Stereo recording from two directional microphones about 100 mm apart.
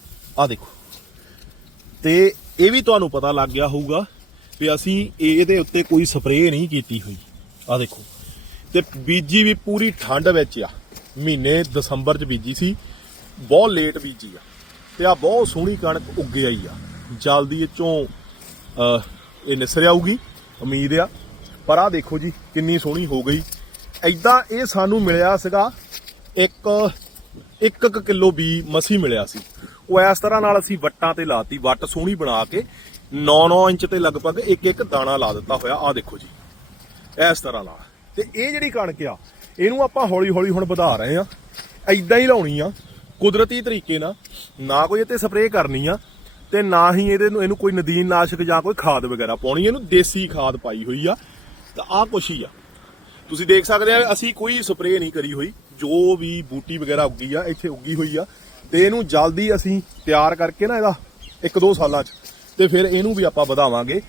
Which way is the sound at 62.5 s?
55° right (ahead or behind).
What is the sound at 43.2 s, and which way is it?
Speech, 60° right (ahead or behind).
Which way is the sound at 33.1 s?
65° right (ahead or behind).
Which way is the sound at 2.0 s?
35° right (ahead or behind).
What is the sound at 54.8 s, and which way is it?
Speech, 45° right (ahead or behind).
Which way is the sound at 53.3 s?
45° right (ahead or behind).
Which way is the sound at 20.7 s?
30° right (ahead or behind).